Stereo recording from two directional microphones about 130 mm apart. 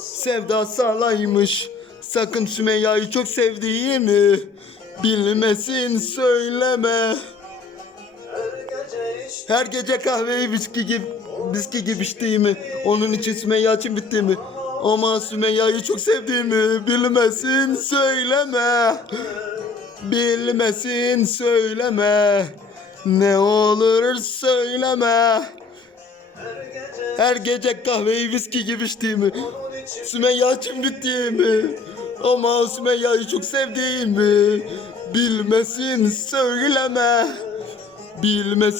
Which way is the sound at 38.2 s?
50° left (ahead or behind).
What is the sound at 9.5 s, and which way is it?
A man's voice, 35° left (ahead or behind).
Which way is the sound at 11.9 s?
50° left (ahead or behind).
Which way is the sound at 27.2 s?
40° left (ahead or behind).